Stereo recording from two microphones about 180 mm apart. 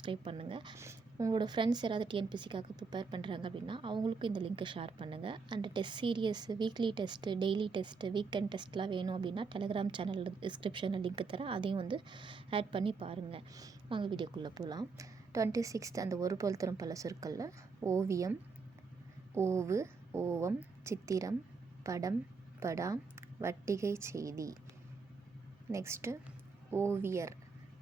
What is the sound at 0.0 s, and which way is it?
A woman's voice, 30° right (ahead or behind).